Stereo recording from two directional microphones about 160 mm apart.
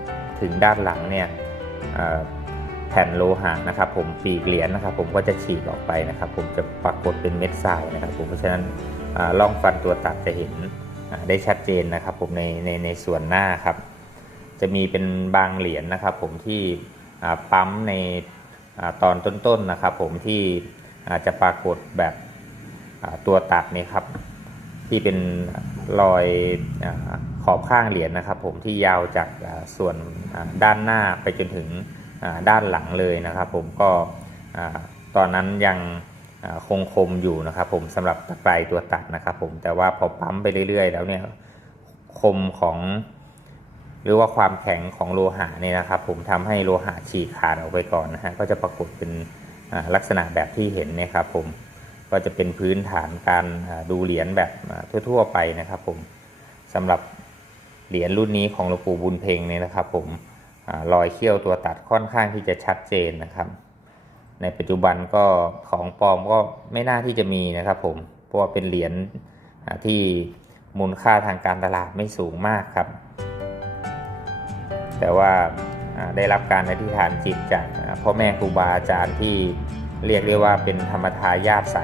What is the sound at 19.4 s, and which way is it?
Speech, 15° right (ahead or behind).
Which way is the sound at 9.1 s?
15° right (ahead or behind).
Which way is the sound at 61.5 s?
15° left (ahead or behind).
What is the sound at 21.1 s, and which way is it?
Speech, 15° left (ahead or behind).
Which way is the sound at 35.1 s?
20° left (ahead or behind).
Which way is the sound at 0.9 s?
20° right (ahead or behind).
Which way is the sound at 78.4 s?
Centre (ahead or behind).